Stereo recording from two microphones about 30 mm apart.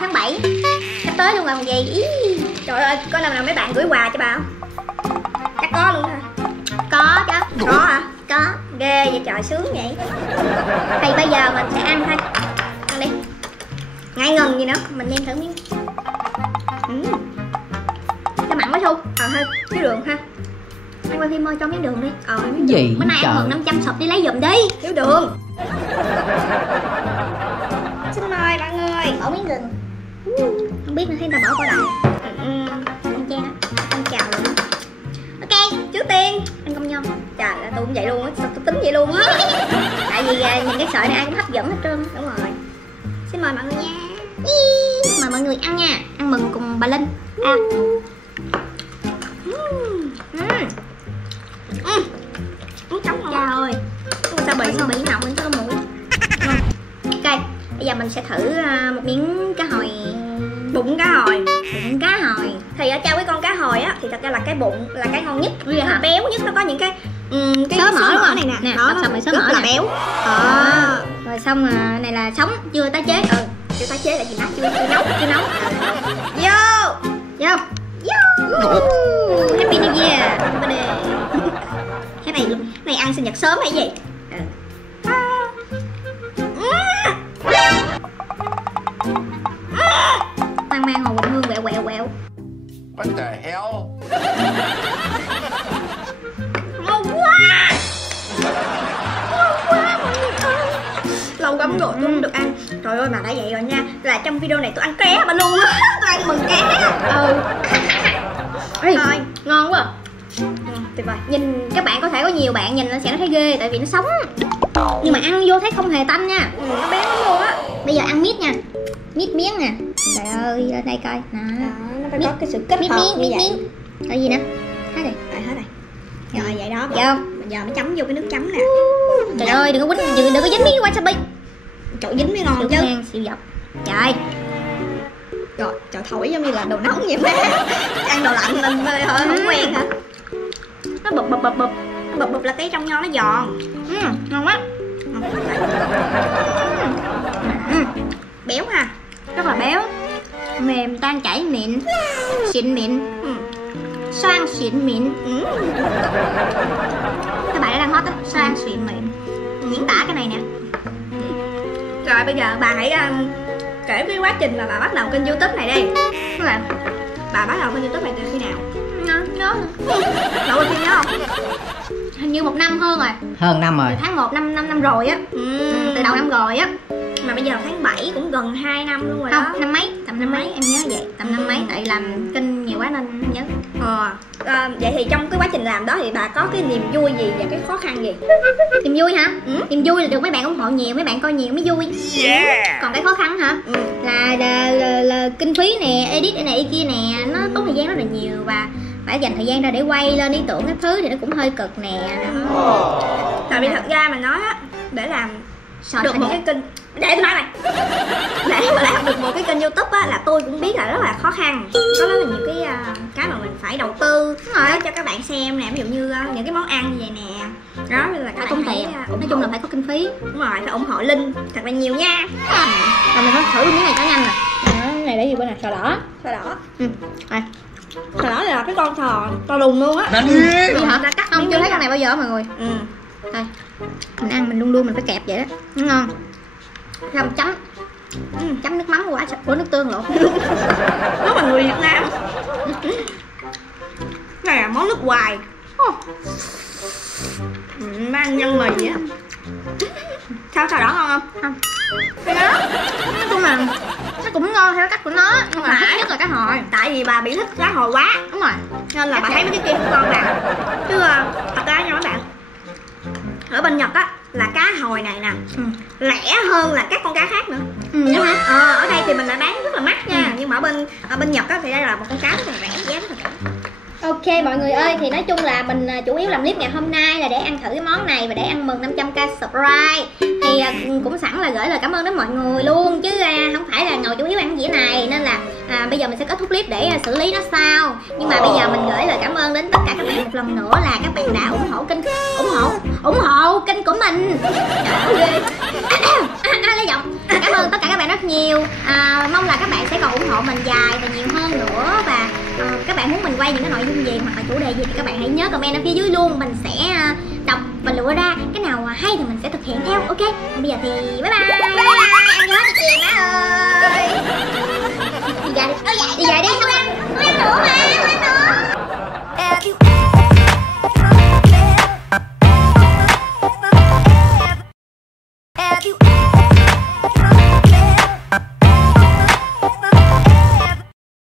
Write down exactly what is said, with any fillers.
tháng bảy sắp tới luôn rồi còn gì. Ý. Trời ơi, có lần nào mấy bạn gửi quà cho bà không? Chắc có luôn hả? Có chứ. Có hả? Có. Ghê vậy trời, sướng vậy. Thì bây giờ mình sẽ ăn thôi. Ăn đi. Ngại ngần gì nữa, mình nêm thử miếng. Ừ. Sao mặn quá Thu? Ờ hơi thiếu đường ha. Anh quay phim ơi, cho miếng đường đi. Ờ miếng gì đường. Bữa nay ăn gần năm trăm sọt đi lấy giùm đi. Thiếu đường. Xin mời bạn ơi. Bỏ miếng gừng. Không biết nữa, thấy người ta bỏ vào đầu. Ừ, con cha, con chào nữa. Ok, trước tiên ăn công nhông. Trời ơi, tôi cũng vậy luôn á, sao tôi tính vậy luôn á. Tại vì nhìn cái sợi này ai cũng hấp dẫn hết trơn. Đúng rồi. Xin mời mọi người nha. Mời mọi người ăn nha. Ăn mừng cùng bà Linh. À. Uhm. Uhm. Uhm. Uống trống không? Trời ơi. Sao bị sao bị nọng lên tới mũi. Ok, bây giờ mình sẽ thử một miếng cá hồi. Bụng cá hồi. Bụng cá hồi. Thì ở trong cái con cá hồi á thì thật ra là cái bụng là cái ngon nhất, vì là béo nhất, nó có những cái um, cái sớ mỡ, mỡ này nè. Nè, đó, xong rồi sớ mỡ là béo. Ờ. Rồi xong à, này là sống chưa tái chế. Ừ, chưa tái chế là gì đó, chưa chưa nấu, chưa nấu. Vô. Vô. Vô. Happy New Year. Cái này luôn. Này ăn sinh nhật sớm hay gì? Ừ. Mang mang hồ hương quẹo quẹo quẹo. What the hell? Ngon quá. Ngon quá mọi người ơi. Lâu lắm rồi tôi không được ăn. Trời ơi mà đã vậy rồi nha. Là trong video này tôi ăn ké bà luôn á. Tôi ăn mừng ké. Ừ. Thôi, ngon quá. Ừ, tuyệt vời. Nhìn các bạn có thể có nhiều bạn nhìn nó sẽ nó thấy ghê tại vì nó sống. Nhưng mà ăn vô thấy không hề tanh nha. Ừ, nó béo lắm luôn á. Bây giờ ăn mít nha. Mít miếng nè. Trời ơi, ở đây coi. Đó, nó phải mít, có cái sự kết hợp như vậy. Miếng. Ở gì nữa? Hết rồi. Rồi hết rồi. Rồi vậy đó. Dạ không? Bây giờ mới chấm vô cái nước chấm nè. Trời ơi, đừng có quýnh, đừng, đừng có dính miếng wasabi. Trời dính mới ngon chứ. Ngang, siêu dọc. Trời. Rồi, trời thổi giống như là đồ nóng vậy má. Ăn đồ lạnh mình hơi không quen hả? Nó bụp bụp bụp bụp. Bụp bụp là cái trong nho nó giòn. Ừ, ngon quá. Ừ. Béo ha. Rất là béo. Mềm tan chảy mịn. Xịn mịn. Ừ. Xoan xịn mịn. Ừ. Các bạn đang hot á. Xoan xịn mịn. Diễn tả cái này nè. Rồi bây giờ bà hãy um, kể cái quá trình mà bà bắt đầu kênh YouTube này đi. Tức là bà bắt đầu kênh YouTube này từ khi nào? Nhớ. Nhớ. Nội phim nhớ không? Hình như một năm hơn rồi. Hơn năm rồi. Từ tháng một năm năm năm rồi á. Ừ. Ừ, từ đầu năm rồi á. Mà bây giờ tháng bảy cũng gần hai năm luôn rồi. Không, đó. Năm mấy, tầm năm mấy em nhớ vậy. Tầm năm mấy tại làm kinh nhiều quá nên em nhớ. Ờ. À, vậy thì trong cái quá trình làm đó thì bà có cái niềm vui gì và cái khó khăn gì? Niềm vui hả? Ừ. Niềm vui là được mấy bạn ủng hộ nhiều, mấy bạn coi nhiều mới vui. Yeah. Còn cái khó khăn hả? Ừ. Là, là, là, là kinh phí nè, edit này, này kia nè, nó tốn thời gian rất là nhiều và phải dành thời gian ra để quay lên ý tưởng các thứ thì nó cũng hơi cực nè. Oh. Tại vì thật ra mà nói á, để làm Sợ được một cái kênh, để tôi nói này, để mà làm được một cái kênh YouTube á là tôi cũng biết là rất là khó khăn, có rất là nhiều cái uh, cái mà mình phải đầu tư đó cho các bạn xem nè, ví dụ như uh, những cái món ăn như vậy nè, đó là các không tiền, uh, nói chung là phải có kinh phí, đúng rồi, phải ủng hộ Linh thật là nhiều nha. Rồi mình phải thử miếng này cá nhanh nè, cái này để gì bên này, sò đỏ, sò đỏ, ừ. Rồi. Sò đỏ này là cái con sò to đùng luôn á. Gì hả? Cắt không chưa thấy con này bao giờ mọi người. Ừ. Đây. Mình ăn mình luôn luôn mình phải kẹp vậy đó. Nó ngon. Xong chấm. Ừ, chấm nước mắm quả sạch của nước tương lộn. Đó là người Việt Nam. Này là món nước ngoài. Ừ, mang nhân mì á. Sao sò đỏ ngon không? Không. Cái đó. Nói chung là nó cũng ngon theo cách của nó, nhưng mà thích nhất là cá hồi. Tại vì bà bị thích cá hồi quá. Đúng rồi. Nên là bà thấy mấy cái kia không ngon nào. Chứ thật ra nha các bạn, ở bên Nhật á là cá hồi này nè, ừ. lẻ hơn là các con cá khác nữa. Ừ, đúng hả? Ờ, ở đây thì mình đã bán rất là mắc nha, ừ. nhưng mà ở bên ở bên Nhật á thì đây là một con cá rất là rẻ, giá rất là rẻ. Ok mọi người ơi, thì nói chung là mình chủ yếu làm clip ngày hôm nay là để ăn thử cái món này và để ăn mừng năm trăm k subscribe. Thì cũng sẵn là gửi lời cảm ơn đến mọi người luôn, chứ không phải là ngồi chủ yếu ăn cái dĩa này. Nên là à, bây giờ mình sẽ kết thúc clip để xử lý nó sau. Nhưng mà bây giờ mình gửi lời cảm ơn đến tất cả các bạn một lần nữa là các bạn đã ủng hộ kênh ủng hộ ủng hộ kênh của mình. Lấy giọng. Cảm ơn tất cả các bạn rất nhiều. À, mong là các bạn sẽ còn ủng hộ mình dài và nhiều hơn nữa. Và à, các bạn muốn mình quay những cái nội dung gì hoặc là chủ đề gì thì các bạn hãy nhớ comment ở phía dưới luôn. Mình sẽ đọc và lựa ra cái nào hay thì mình sẽ thực hiện theo. Ok, bây giờ thì bye bye. Bye bye. Ăn nhớ đi kìa má ơi. Đi về đi. Đi về đi. Không ăn. Không ăn nữa mà. Không ăn nữa.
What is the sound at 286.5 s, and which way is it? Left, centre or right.
Speech, right.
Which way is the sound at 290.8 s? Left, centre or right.
Right.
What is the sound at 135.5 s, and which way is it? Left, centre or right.
Speech, centre.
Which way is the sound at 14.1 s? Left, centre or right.
Right.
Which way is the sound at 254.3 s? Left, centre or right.
Right.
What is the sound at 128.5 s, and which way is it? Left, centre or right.
A woman's voice, centre.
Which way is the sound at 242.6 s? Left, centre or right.
Right.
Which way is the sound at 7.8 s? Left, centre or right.
Right.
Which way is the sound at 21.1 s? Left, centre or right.
Right.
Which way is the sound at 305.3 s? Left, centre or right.
Right.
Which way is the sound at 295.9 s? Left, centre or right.
Right.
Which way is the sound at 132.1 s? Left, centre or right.
Centre.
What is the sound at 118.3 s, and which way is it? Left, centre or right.
A child's voice, centre.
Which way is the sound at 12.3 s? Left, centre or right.
Right.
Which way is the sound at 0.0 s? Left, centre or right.
Right.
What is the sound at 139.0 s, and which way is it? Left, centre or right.
A woman's voice, right.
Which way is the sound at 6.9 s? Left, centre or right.
Right.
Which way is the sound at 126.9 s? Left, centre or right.
Right.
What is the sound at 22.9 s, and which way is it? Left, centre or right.
Speech, right.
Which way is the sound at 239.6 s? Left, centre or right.
Right.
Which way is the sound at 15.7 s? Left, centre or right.
Centre.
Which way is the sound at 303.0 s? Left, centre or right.
Right.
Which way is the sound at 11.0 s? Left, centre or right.
Right.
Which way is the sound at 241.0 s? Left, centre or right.
Centre.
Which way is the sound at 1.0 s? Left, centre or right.
Right.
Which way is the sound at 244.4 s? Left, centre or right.
Right.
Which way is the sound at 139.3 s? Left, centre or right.
Right.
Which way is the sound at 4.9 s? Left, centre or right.
Centre.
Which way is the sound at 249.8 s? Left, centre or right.
Right.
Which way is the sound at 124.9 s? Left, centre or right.
Right.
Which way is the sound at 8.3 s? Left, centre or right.
Right.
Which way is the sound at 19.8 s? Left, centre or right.
Right.